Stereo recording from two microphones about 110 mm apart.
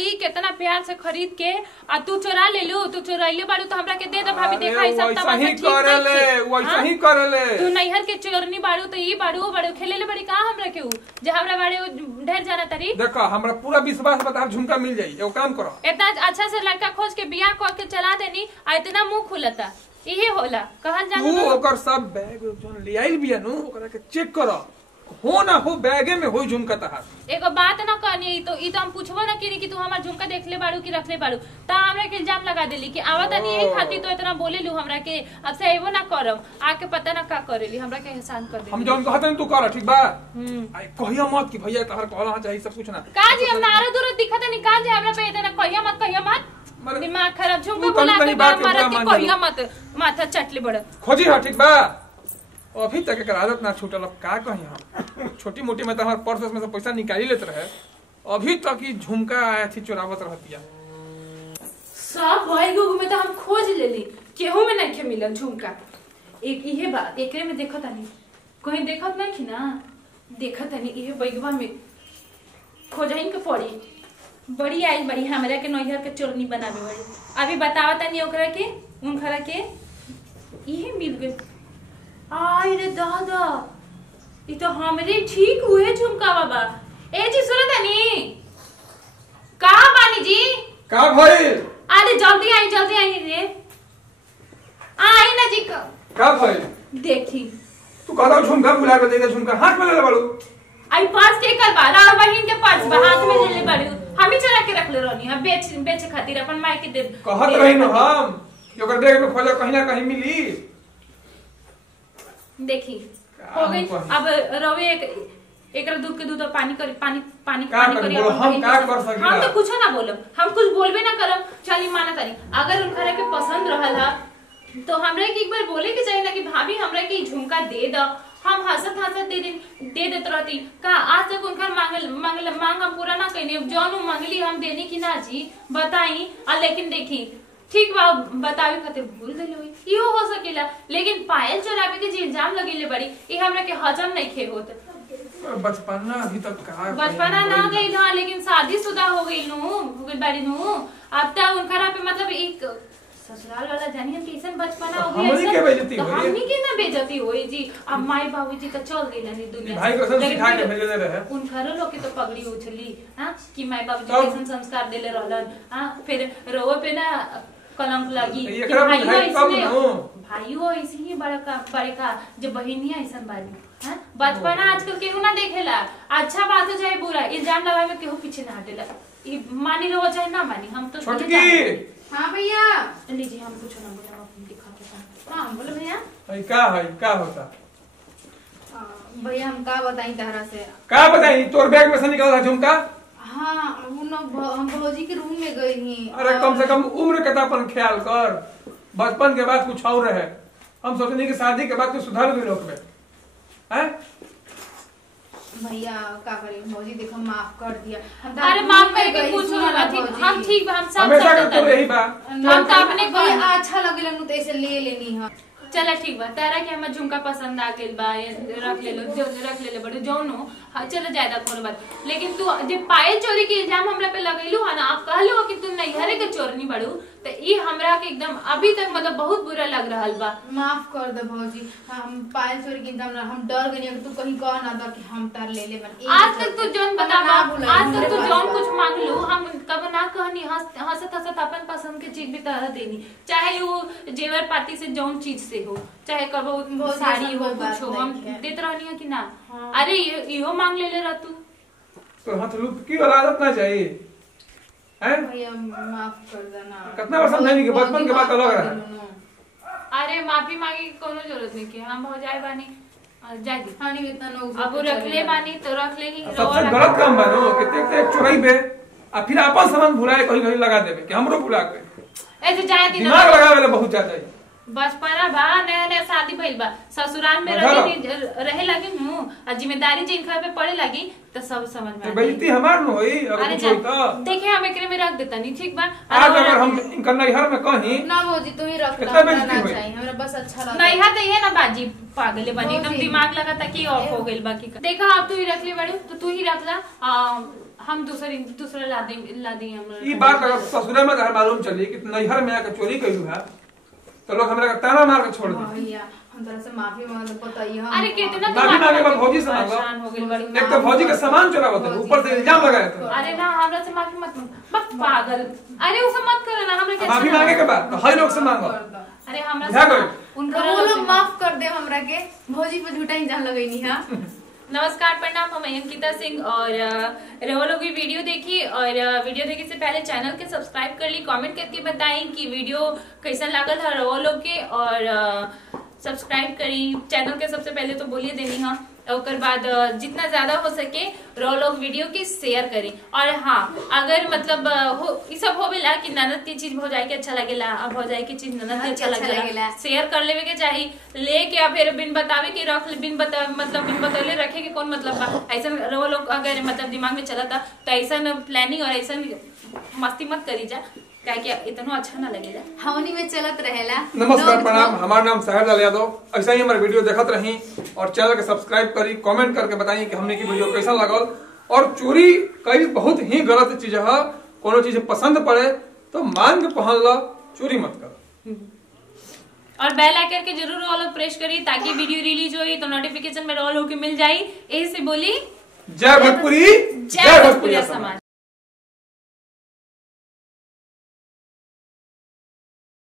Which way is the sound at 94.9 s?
5° left (ahead or behind).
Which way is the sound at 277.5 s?
10° right (ahead or behind).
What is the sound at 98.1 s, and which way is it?
A man's voice, 5° left (ahead or behind).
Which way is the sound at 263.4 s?
5° left (ahead or behind).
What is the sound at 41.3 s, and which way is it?
A woman's voice, 5° left (ahead or behind).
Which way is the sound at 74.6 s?
10° left (ahead or behind).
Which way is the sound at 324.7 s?
5° left (ahead or behind).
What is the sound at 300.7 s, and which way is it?
A woman's voice, 5° right (ahead or behind).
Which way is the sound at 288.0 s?
15° left (ahead or behind).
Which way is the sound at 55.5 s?
Centre (ahead or behind).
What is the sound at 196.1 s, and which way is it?
A man's voice, centre (ahead or behind).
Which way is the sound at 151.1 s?
10° left (ahead or behind).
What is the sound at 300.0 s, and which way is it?
A woman's voice, 5° right (ahead or behind).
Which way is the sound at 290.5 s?
Centre (ahead or behind).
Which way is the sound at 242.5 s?
Centre (ahead or behind).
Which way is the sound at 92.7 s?
Centre (ahead or behind).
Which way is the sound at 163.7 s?
Centre (ahead or behind).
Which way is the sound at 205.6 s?
15° left (ahead or behind).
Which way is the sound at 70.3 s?
15° left (ahead or behind).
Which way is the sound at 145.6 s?
Centre (ahead or behind).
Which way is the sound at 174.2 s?
5° left (ahead or behind).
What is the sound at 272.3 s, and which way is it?
A woman's voice, centre (ahead or behind).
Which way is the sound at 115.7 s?
10° left (ahead or behind).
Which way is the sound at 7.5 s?
Centre (ahead or behind).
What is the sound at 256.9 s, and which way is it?
A man's voice, 5° right (ahead or behind).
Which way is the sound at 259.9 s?
5° left (ahead or behind).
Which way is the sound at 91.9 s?
Centre (ahead or behind).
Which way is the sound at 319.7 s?
Centre (ahead or behind).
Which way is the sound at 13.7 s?
15° left (ahead or behind).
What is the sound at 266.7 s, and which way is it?
A man's voice, 15° right (ahead or behind).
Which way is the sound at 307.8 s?
5° left (ahead or behind).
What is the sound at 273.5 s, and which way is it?
A man's voice, 10° right (ahead or behind).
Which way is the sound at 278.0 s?
Centre (ahead or behind).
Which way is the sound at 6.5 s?
10° left (ahead or behind).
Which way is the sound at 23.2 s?
5° left (ahead or behind).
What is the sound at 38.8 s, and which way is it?
A man's voice, 10° left (ahead or behind).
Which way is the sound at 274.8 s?
Centre (ahead or behind).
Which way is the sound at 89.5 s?
Centre (ahead or behind).